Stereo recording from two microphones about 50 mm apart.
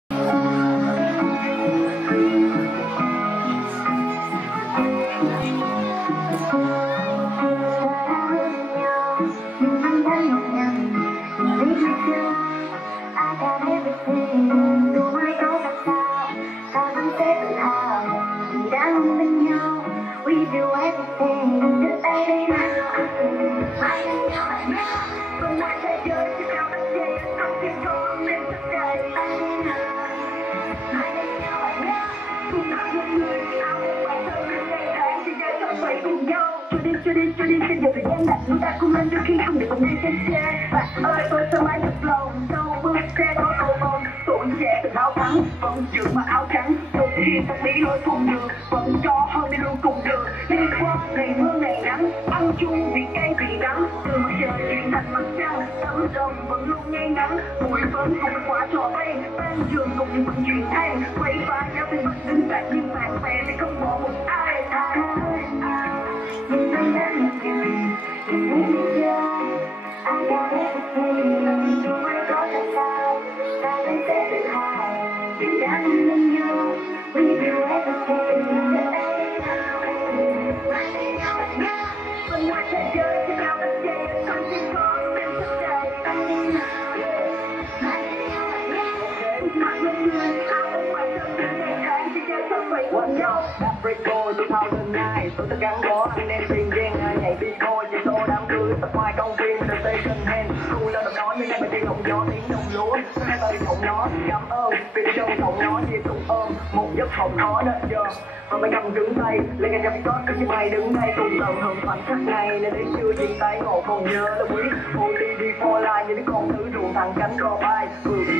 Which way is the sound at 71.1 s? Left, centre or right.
Right.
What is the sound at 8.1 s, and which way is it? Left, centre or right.
Music, right.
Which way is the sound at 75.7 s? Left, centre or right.
Right.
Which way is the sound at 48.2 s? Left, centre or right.
Right.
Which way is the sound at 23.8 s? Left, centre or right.
Right.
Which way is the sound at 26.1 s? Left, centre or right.
Centre.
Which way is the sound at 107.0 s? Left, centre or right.
Right.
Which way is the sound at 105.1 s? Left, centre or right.
Right.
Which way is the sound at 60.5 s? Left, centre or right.
Centre.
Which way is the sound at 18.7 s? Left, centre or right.
Right.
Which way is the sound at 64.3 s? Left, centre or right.
Centre.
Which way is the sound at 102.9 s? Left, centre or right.
Right.